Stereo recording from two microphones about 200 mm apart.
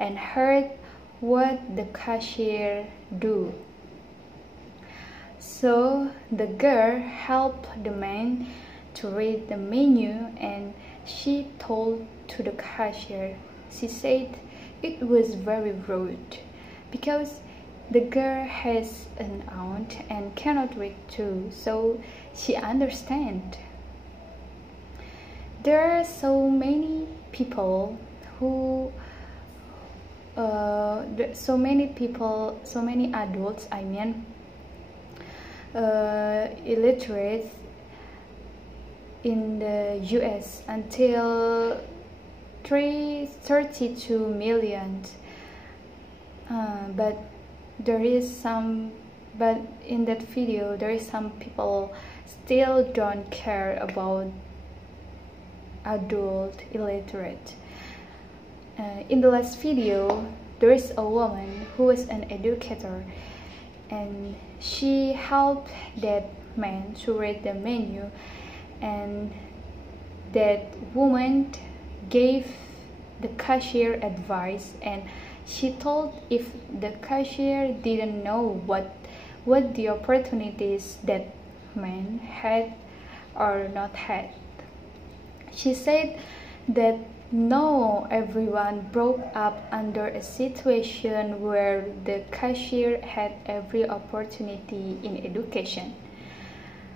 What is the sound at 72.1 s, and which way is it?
A woman's voice, centre (ahead or behind).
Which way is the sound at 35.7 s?
5° right (ahead or behind).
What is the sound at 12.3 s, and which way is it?
Speech, centre (ahead or behind).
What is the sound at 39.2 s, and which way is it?
A woman's voice, 5° right (ahead or behind).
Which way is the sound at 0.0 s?
Centre (ahead or behind).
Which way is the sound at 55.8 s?
5° right (ahead or behind).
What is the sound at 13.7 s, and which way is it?
A woman's voice, 25° right (ahead or behind).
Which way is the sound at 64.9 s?
Centre (ahead or behind).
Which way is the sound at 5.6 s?
5° right (ahead or behind).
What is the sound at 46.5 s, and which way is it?
A woman's voice, 5° right (ahead or behind).